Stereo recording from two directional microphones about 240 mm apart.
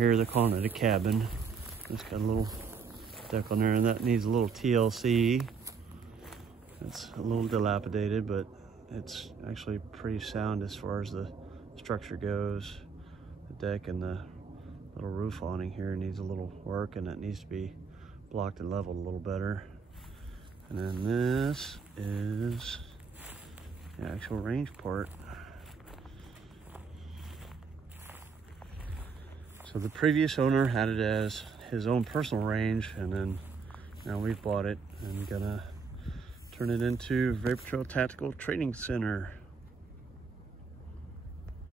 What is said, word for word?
Here they're calling it a cabin. It's got a little deck on there, and that needs a little T L C. It's a little dilapidated, but it's actually pretty sound as far as the structure goes. The deck and the little roof awning here needs a little work, and it needs to be blocked and leveled a little better. And then this is the actual range part. So the previous owner had it as his own personal range, and then now we've bought it and gonna turn it into Vapor Trail Tactical Training Center.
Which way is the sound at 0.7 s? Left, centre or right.
Centre.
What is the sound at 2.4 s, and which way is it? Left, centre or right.
Speech, centre.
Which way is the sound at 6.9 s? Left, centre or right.
Centre.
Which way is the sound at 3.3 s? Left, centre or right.
Right.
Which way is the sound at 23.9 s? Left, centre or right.
Centre.